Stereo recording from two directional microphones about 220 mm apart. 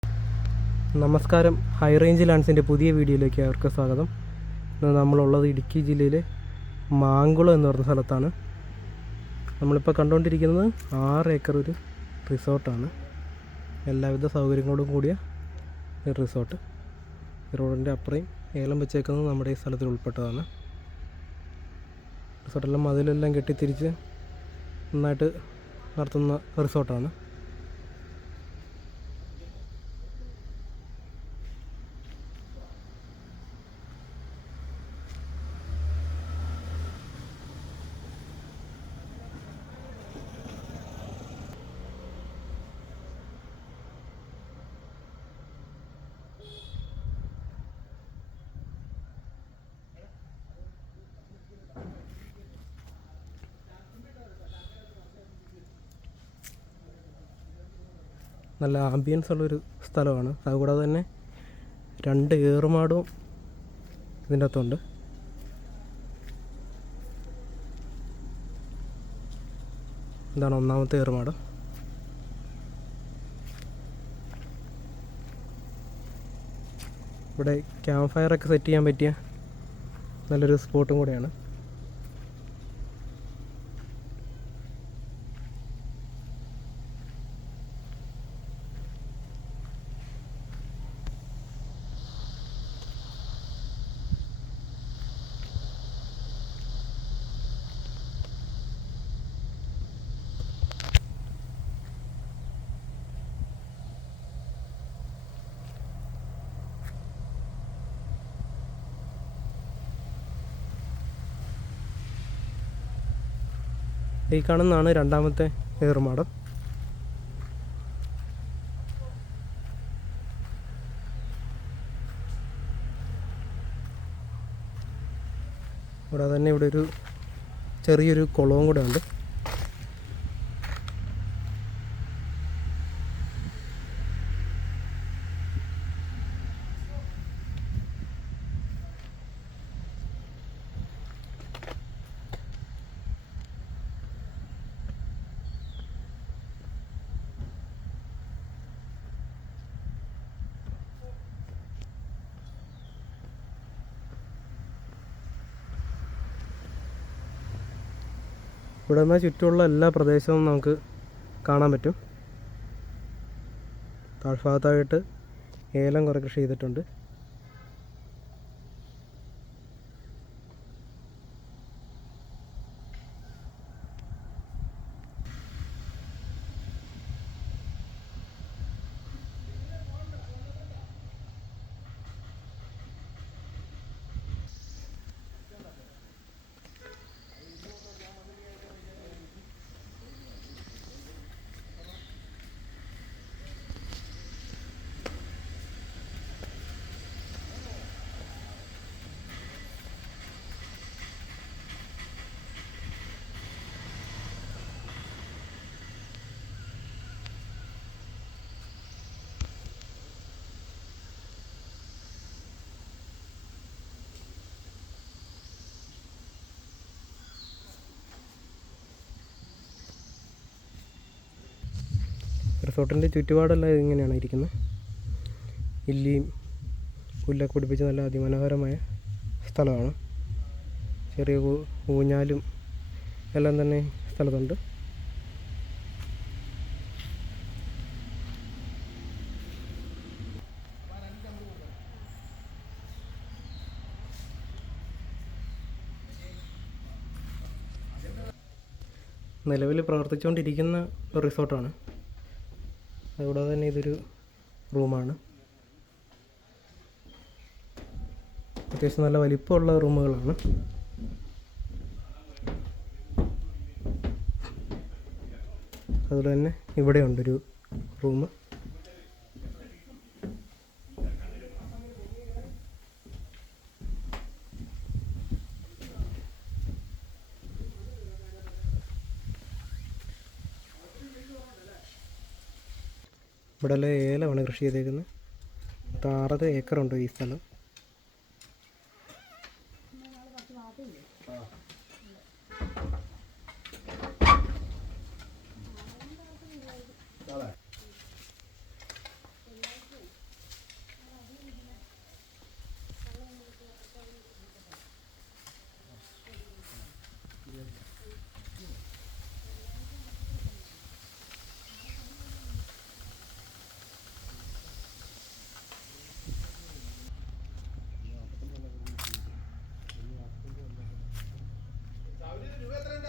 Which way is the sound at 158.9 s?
10° left (ahead or behind).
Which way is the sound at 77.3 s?
10° left (ahead or behind).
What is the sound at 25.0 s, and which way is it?
Speech, centre (ahead or behind).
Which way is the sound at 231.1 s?
5° left (ahead or behind).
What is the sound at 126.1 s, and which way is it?
Speech, 15° left (ahead or behind).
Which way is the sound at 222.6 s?
5° right (ahead or behind).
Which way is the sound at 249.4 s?
5° left (ahead or behind).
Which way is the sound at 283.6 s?
Centre (ahead or behind).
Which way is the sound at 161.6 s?
5° left (ahead or behind).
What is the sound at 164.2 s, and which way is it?
Speech, 5° left (ahead or behind).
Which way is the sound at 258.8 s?
15° left (ahead or behind).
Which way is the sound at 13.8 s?
Centre (ahead or behind).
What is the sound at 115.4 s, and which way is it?
Speech, centre (ahead or behind).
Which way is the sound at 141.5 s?
Centre (ahead or behind).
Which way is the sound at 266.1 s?
5° left (ahead or behind).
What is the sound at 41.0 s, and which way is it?
Vehicle, 30° right (ahead or behind).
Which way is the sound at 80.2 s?
15° left (ahead or behind).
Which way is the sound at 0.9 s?
5° right (ahead or behind).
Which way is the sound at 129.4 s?
5° left (ahead or behind).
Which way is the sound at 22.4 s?
5° left (ahead or behind).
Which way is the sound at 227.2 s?
Centre (ahead or behind).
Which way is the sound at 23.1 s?
Centre (ahead or behind).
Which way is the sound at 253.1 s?
Centre (ahead or behind).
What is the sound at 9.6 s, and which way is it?
Speech, 5° right (ahead or behind).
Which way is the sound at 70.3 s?
5° left (ahead or behind).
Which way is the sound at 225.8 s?
Centre (ahead or behind).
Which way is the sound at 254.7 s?
10° left (ahead or behind).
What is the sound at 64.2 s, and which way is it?
A man's voice, 5° left (ahead or behind).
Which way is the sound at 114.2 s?
5° left (ahead or behind).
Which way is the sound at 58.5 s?
10° left (ahead or behind).